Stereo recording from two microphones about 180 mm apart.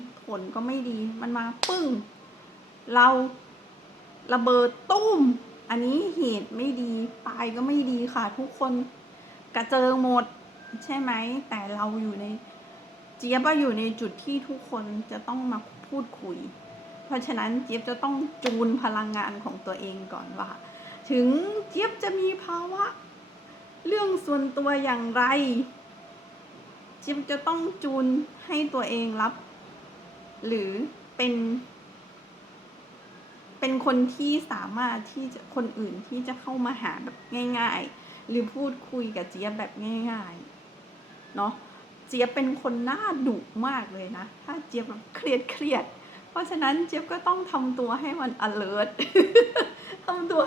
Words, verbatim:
ผลก็ไม่ดีมันมาปึ้งเราระเบิดตุ้มอันนี้เหตุไม่ดีปลายก็ไม่ดีค่ะทุกคนกระเจิงหมดใช่ไหมแต่เราอยู่ในเจี๊ยบว่าอยู่ในจุดที่ทุกคนจะต้องมาพูดคุยเพราะฉะนั้นเจี๊ยบจะต้องจูนพลังงานของตัวเองก่อนว่าถึงเจี๊ยบจะมีภาวะเรื่องส่วนตัวอย่างไรเจี๊ยบจะต้องจูนให้ตัวเองรับหรือเป็นเป็นคนที่สามารถที่จะคนอื่นที่จะเข้ามาหาแบบง่ายๆหรือพูดคุยกับเจี๊ยบแบบง่ายๆเนาะเจี๊ยบเป็นคนหน้าดุมากเลยนะถ้าเจี๊ยบแบบเครียดเครียดเพราะฉะนั้นเจี๊ยบก็ต้องทำตัวให้มัน alert ทำตัว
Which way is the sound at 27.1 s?
15° left (ahead or behind).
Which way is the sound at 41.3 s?
15° left (ahead or behind).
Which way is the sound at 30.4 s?
15° left (ahead or behind).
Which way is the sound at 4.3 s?
15° left (ahead or behind).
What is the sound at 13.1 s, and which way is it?
A woman's voice, 15° left (ahead or behind).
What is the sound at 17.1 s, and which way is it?
A woman's voice, 15° left (ahead or behind).